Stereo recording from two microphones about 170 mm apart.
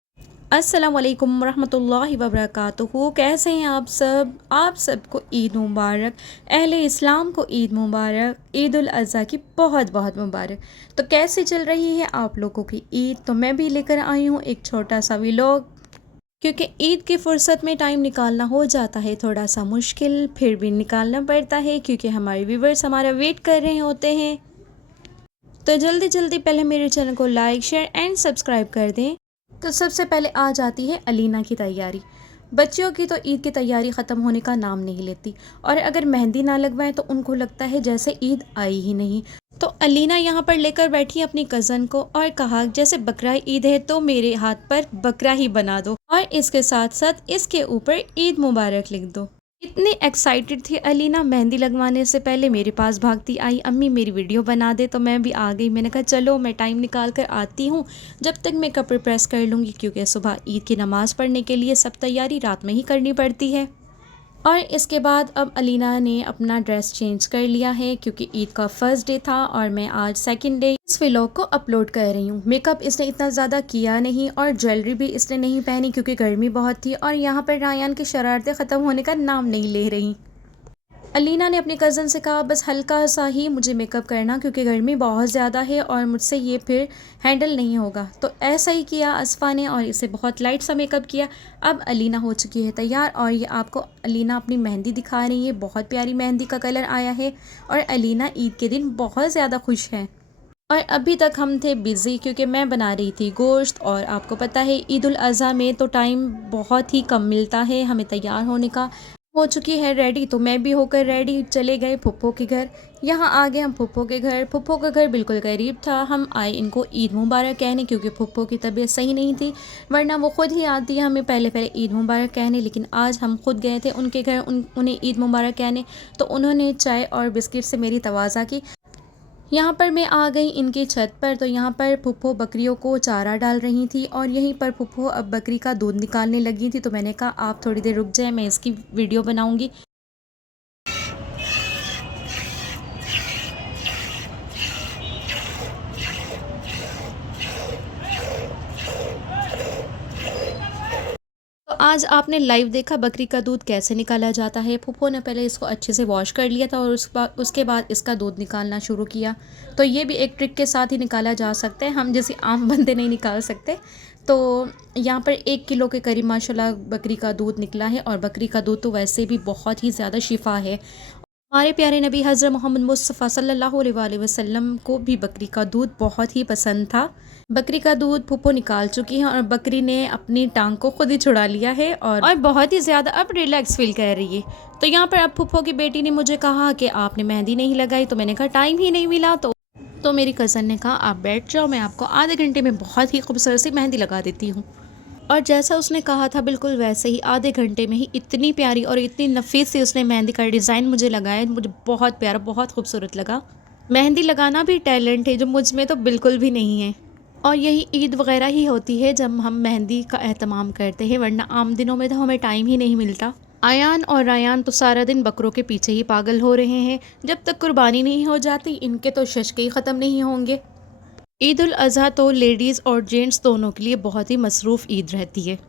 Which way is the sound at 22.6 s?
40° left (ahead or behind).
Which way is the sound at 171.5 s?
45° left (ahead or behind).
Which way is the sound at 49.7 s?
50° left (ahead or behind).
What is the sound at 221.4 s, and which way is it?
A woman's voice, 50° left (ahead or behind).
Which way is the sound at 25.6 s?
35° left (ahead or behind).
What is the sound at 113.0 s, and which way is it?
A woman's voice, 25° left (ahead or behind).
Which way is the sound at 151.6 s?
45° left (ahead or behind).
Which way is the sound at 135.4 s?
20° left (ahead or behind).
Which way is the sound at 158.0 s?
30° left (ahead or behind).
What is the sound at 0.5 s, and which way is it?
A woman's voice, 40° left (ahead or behind).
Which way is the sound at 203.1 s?
40° left (ahead or behind).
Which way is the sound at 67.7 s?
35° left (ahead or behind).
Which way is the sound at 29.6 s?
25° left (ahead or behind).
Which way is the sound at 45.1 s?
40° left (ahead or behind).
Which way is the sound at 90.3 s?
30° left (ahead or behind).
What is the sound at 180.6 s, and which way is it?
A woman's voice, 40° left (ahead or behind).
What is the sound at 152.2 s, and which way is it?
A woman's voice, 40° left (ahead or behind).